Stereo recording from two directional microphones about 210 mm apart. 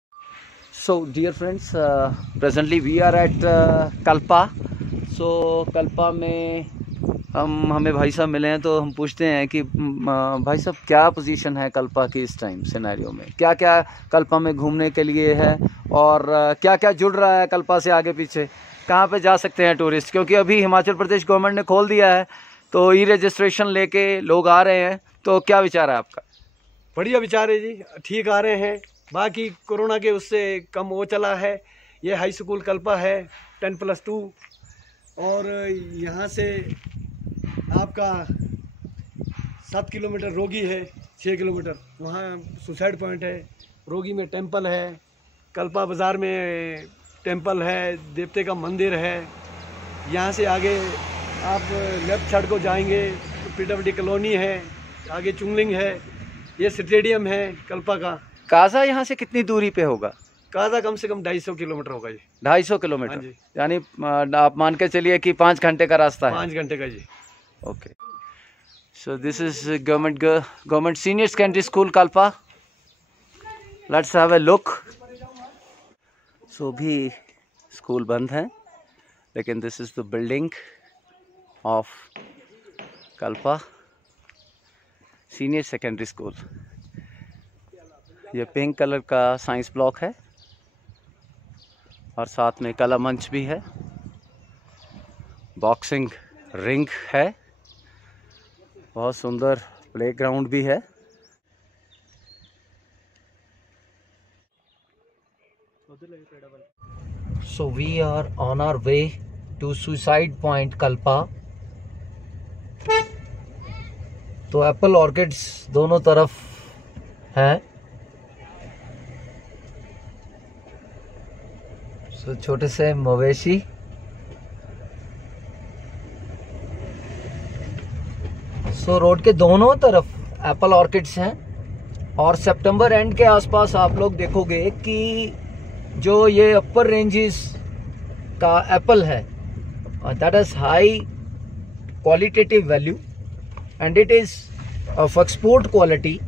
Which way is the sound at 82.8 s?
30° right (ahead or behind).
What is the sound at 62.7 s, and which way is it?
Speech, 5° left (ahead or behind).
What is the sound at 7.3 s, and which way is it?
Speech, 10° left (ahead or behind).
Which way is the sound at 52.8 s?
15° left (ahead or behind).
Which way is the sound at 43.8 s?
25° right (ahead or behind).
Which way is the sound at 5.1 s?
30° left (ahead or behind).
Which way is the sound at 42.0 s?
55° right (ahead or behind).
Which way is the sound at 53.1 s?
Centre (ahead or behind).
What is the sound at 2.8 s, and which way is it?
Speech, 15° left (ahead or behind).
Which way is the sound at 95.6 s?
5° right (ahead or behind).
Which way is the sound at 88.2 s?
10° left (ahead or behind).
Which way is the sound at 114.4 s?
15° left (ahead or behind).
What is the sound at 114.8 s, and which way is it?
A man's voice, 15° left (ahead or behind).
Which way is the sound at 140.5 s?
10° left (ahead or behind).